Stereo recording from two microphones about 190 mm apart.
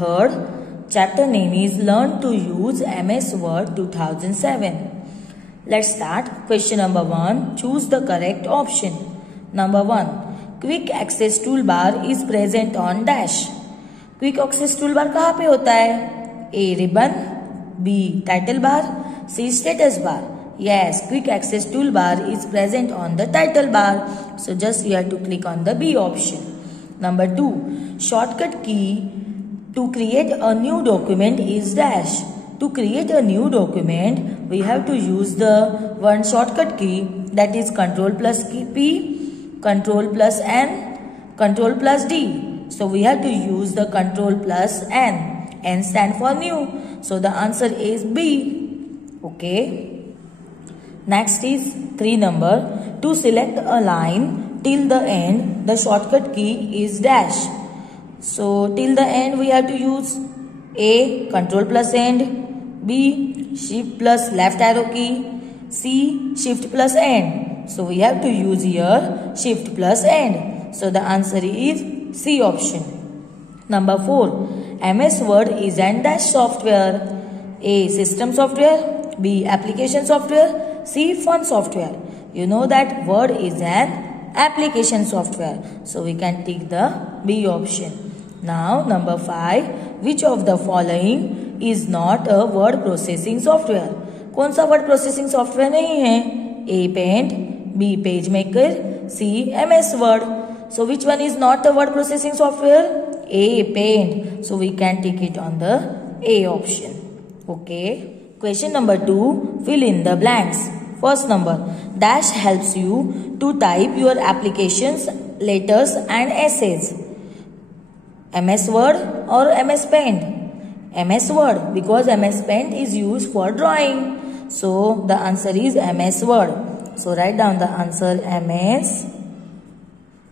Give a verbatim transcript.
Third, chapter name is Learn to Use M S Word two thousand seven. Let's start. Question number one. Choose the correct option. Number one. Quick Access Toolbar is present on dash. Quick Access Toolbar कहाँ पे होता है? A. Ribbon. B. Title bar. C. Status bar. Yes, Quick Access Toolbar is present on the title bar. So just you have to click on the B option. Number two. Shortcut key to create a new document is dash. To create a new document, we have to use the one shortcut key, that is Control plus P, Control plus N, Control plus D. So we have to use the Control plus N. N stand for new. So the answer is B. Okay. Next is three number. To select a line till the end, the shortcut key is dash. So till the end we have to use A. Control plus end, B. Shift plus left arrow key, C. Shift plus end. So we have to use here Shift plus end. So the answer is C option. Number four. M S Word is an dash software. A. System software, B. Application software, C. Font software. You know that Word is an application software. So we can take the B option. Now number five. Which of the following is not a word processing software? कौन सा word processing software नहीं है? A. Paint, B. PageMaker, C. M S Word. So which one is not a word processing software? A. Paint. So we can take it on the A option. Okay. Question number two. Fill in the blanks. First number. Dash helps you to type your applications, letters and essays. M S Word or M S Paint? M S Word, because M S Paint is used for drawing. So the answer is M S Word. So write down the answer M S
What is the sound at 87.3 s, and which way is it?
A woman's voice, centre (ahead or behind).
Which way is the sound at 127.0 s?
15° left (ahead or behind).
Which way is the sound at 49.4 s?
Centre (ahead or behind).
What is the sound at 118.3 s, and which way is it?
A woman's voice, 5° right (ahead or behind).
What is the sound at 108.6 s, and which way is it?
A woman's voice, 5° left (ahead or behind).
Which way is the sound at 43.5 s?
Centre (ahead or behind).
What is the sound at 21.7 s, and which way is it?
A woman's voice, centre (ahead or behind).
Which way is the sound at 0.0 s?
Centre (ahead or behind).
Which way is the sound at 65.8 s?
Centre (ahead or behind).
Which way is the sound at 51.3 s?
10° left (ahead or behind).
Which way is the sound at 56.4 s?
Centre (ahead or behind).